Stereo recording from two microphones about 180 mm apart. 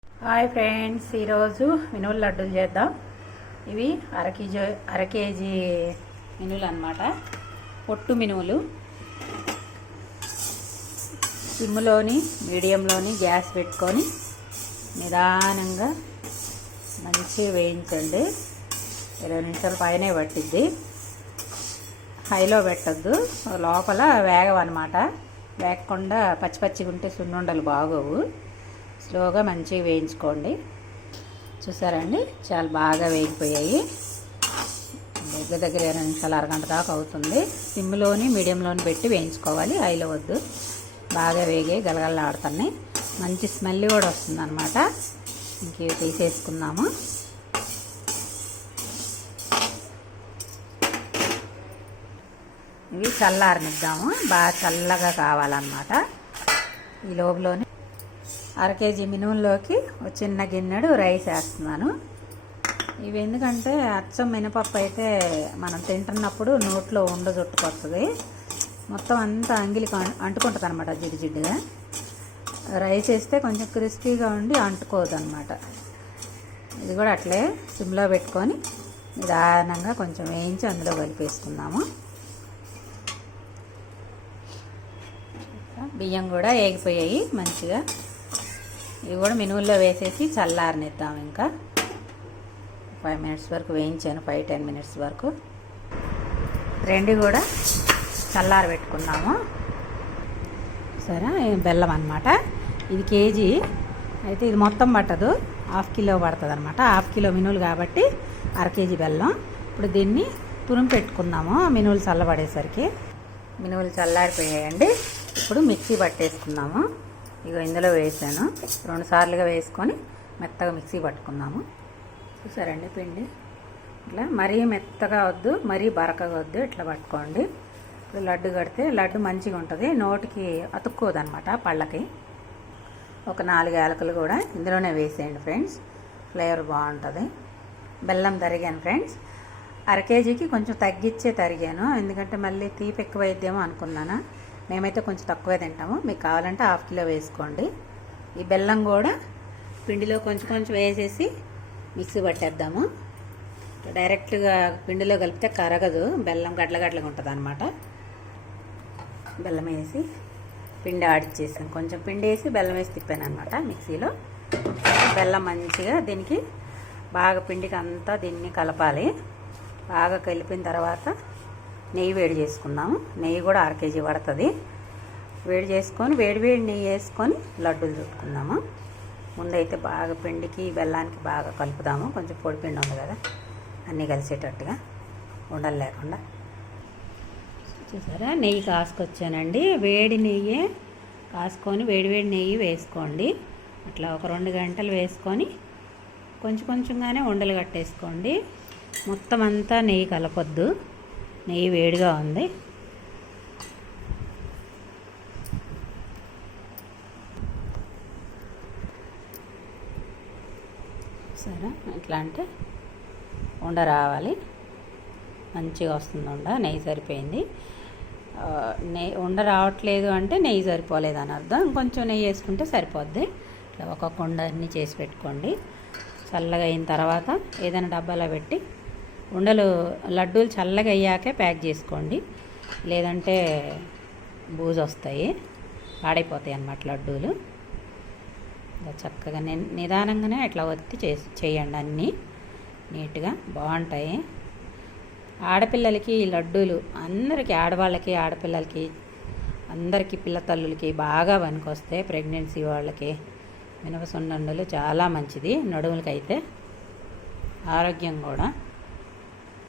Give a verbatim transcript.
Hi friends, ఈరోజు మినువుల లడ్డూలు చేద్దాం. ఇవి అర కేజీ అర కేజీ మినువులు అన్నమాట. పొట్టు మినువులు. సిమ్లోని మీడియంలోని గ్యాస్ పెట్టుకొని నిదానంగా మంచిగా వేయించండి. ఇరవై నిమిషాల పైనే పట్టిద్ది. హైలో పెట్టద్దు, లోపల వేగవన్నమాట. వేగకుండా పచ్చి పచ్చిగా ఉంటే సున్నుండలు బాగోవు. స్లోగా మంచిగా వేయించుకోండి. చూసారండి, చాలా బాగా వేగిపోయాయి. దగ్గర దగ్గర ఇరవై నిమిషాలు అరగంట దాకా అవుతుంది. సిమ్లోని మీడియంలోని పెట్టి వేయించుకోవాలి, హైలో వద్దు. బాగా వేగే గలగలలాడుతున్నాయి. మంచి స్మెల్ కూడా వస్తుంది అన్నమాట. ఇంక తీసేసుకుందాము. ఇవి చల్లారనిద్దాము. బాగా చల్లగా కావాలన్నమాట. ఈ లోపులోని అర కేజీ మినుముల్లోకి ఒక చిన్న గిన్నెడు రైస్ వేస్తున్నాను. ఇవి ఎందుకంటే అచ్చం మినపప్పు అయితే మనం తింటున్నప్పుడు నోట్లో ఉండ చుట్టుకొస్తుంది. మొత్తం అంతా అంగిలికి అంటుకుంటుంది అనమాట, జిడ్డు జిడ్డుగా. రైస్ వేస్తే కొంచెం క్రిస్పీగా ఉండి అంటుకోదు అనమాట. ఇది కూడా అట్లే సిమ్లో పెట్టుకొని నిదానంగా కొంచెం వేయించి అందులో కలిపేసుకుందాము. బియ్యం కూడా వేగిపోయాయి మంచిగా. ఇవి కూడా మినువుల్లో వేసేసి చల్లారనిద్దాం. ఇంకా ఫైవ్ మినిట్స్ వరకు వేయించాను, ఫైవ్ టెన్ మినిట్స్ వరకు. రెండు కూడా చల్లార పెట్టుకున్నాము. సరే, బెల్లం అన్నమాట. ఇది కేజీ అయితే ఇది మొత్తం పట్టదు, హాఫ్ కిలో పడుతుంది అనమాట. హాఫ్ కిలో మినువులు కాబట్టి అర కేజీ బెల్లం. ఇప్పుడు దీన్ని తురుము పెట్టుకుందాము. మినువులు చల్లబడేసరికి మినువులు చల్లారిపోయాయండి. ఇప్పుడు మిక్సీ పట్టేసుకుందాము. ఇగో ఇందులో వేసాను. రెండు సార్లుగా వేసుకొని మెత్తగా మిక్సీ పట్టుకుందాము. చూసారండి పిండి ఇట్లా మరీ మెత్తగా వద్దు, మరీ బరకగా వద్దు, ఇట్లా పట్టుకోండి. ఇప్పుడు లడ్డు కడితే లడ్డు మంచిగా ఉంటుంది, నోటికి అతుక్కోదనమాట పళ్ళకి. ఒక నాలుగు యాలకులు కూడా ఇందులోనే వేసేయండి ఫ్రెండ్స్, ఫ్లేవర్ బాగుంటుంది. బెల్లం తరిగాను ఫ్రెండ్స్. అర కేజీకి కొంచెం తగ్గించే తరిగాను, ఎందుకంటే మళ్ళీ తీపి ఎక్కువైద్దేమో అనుకున్నాను. మేమైతే కొంచెం తక్కువే తింటాము, మీకు కావాలంటే హాఫ్ కిలో వేసుకోండి. ఈ బెల్లం కూడా పిండిలో కొంచెం కొంచెం వేసేసి మిక్సీ పట్టేద్దాము. డైరెక్ట్గా పిండిలో కలిపితే కరగదు, బెల్లం గడ్ల గడ్లగా ఉంటుంది అనమాట. బెల్లం వేసి పిండి ఆడిచ్చేసాను. కొంచెం పిండి వేసి బెల్లం వేసి తిప్పాను అనమాట మిక్సీలో. బెల్లం మంచిగా దీనికి బాగా పిండికి అంతా దీన్ని కలపాలి. బాగా కలిపిన తర్వాత నెయ్యి వేడి చేసుకుందాము. నెయ్యి కూడా అర కేజీ పడుతుంది. వేడి చేసుకొని వేడి వేడి నెయ్యి వేసుకొని లడ్డూలు చుట్టుకుందాము. ముందైతే బాగా పిండికి బెల్లానికి బాగా కలుపుదాము. కొంచెం పొడి పిండి ఉంది కదా, అన్నీ కలిసేటట్టుగా ఉండలు లేకుండా. చూసారా, నెయ్యి కాసుకొచ్చానండి. వేడి నెయ్యి కాసుకొని వేడి వేడి నెయ్యి వేసుకోండి. అట్లా ఒక రెండు గంటలు వేసుకొని కొంచెం కొంచెంగానే ఉండలు కట్టేసుకోండి. మొత్తం అంతా నెయ్యి కలపొద్దు, నెయ్యి వేడిగా ఉంది. సరే, ఇట్లా అంటే ఉండ రావాలి, మంచిగా వస్తుంది ఉండ. నెయ్యి సరిపోయింది. నెయ్యి ఉండ రావట్లేదు అంటే నెయ్యి సరిపోలేదు అని అర్థం. ఇంకొంచెం నెయ్యి వేసుకుంటే సరిపోద్ది. ఇట్లా ఒక్కొక్క ఉండ అన్నీ చేసి పెట్టుకోండి. చల్లగా అయిన తర్వాత ఏదైనా డబ్బాలో పెట్టి ఉండలు లడ్డూలు చల్లగా అయ్యాకే ప్యాక్ చేసుకోండి, లేదంటే బూజు వస్తాయి, పాడైపోతాయి అన్నమాట లడ్డూలు. చక్కగా నిదానంగానే ఇట్లా ఒత్తి చేసి చేయండి. అన్నీ నీట్గా బాగుంటాయి. ఆడపిల్లలకి ఈ లడ్డూలు అందరికీ, ఆడవాళ్ళకి ఆడపిల్లలకి అందరికీ, పిల్ల తల్లులకి బాగా పనికొస్తాయి. ప్రెగ్నెన్సీ వాళ్ళకి మినప సున్నుండలు చాలా మంచిది, నడుములకైతే ఆరోగ్యం కూడా.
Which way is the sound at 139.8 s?
15° left (ahead or behind).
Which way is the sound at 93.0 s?
15° left (ahead or behind).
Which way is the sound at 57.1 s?
10° left (ahead or behind).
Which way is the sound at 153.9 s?
50° left (ahead or behind).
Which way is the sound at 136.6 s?
30° left (ahead or behind).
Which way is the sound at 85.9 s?
10° left (ahead or behind).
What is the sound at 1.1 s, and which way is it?
A woman's voice, 35° left (ahead or behind).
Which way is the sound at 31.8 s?
15° left (ahead or behind).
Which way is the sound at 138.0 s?
20° left (ahead or behind).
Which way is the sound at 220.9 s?
10° left (ahead or behind).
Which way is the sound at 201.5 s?
Centre (ahead or behind).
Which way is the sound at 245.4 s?
10° left (ahead or behind).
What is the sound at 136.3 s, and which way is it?
Speech, 20° left (ahead or behind).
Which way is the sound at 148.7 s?
30° left (ahead or behind).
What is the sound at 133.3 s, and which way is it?
A woman's voice, 15° left (ahead or behind).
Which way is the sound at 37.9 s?
10° left (ahead or behind).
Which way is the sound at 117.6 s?
10° left (ahead or behind).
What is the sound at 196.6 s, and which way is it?
A woman's voice, 15° left (ahead or behind).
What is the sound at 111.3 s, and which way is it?
A woman's voice, 10° left (ahead or behind).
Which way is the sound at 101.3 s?
5° left (ahead or behind).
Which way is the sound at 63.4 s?
15° left (ahead or behind).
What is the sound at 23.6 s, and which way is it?
A woman's voice, 20° left (ahead or behind).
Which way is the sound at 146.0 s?
20° left (ahead or behind).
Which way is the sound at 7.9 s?
30° left (ahead or behind).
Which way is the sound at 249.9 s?
10° left (ahead or behind).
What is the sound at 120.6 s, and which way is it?
A woman's voice, 15° left (ahead or behind).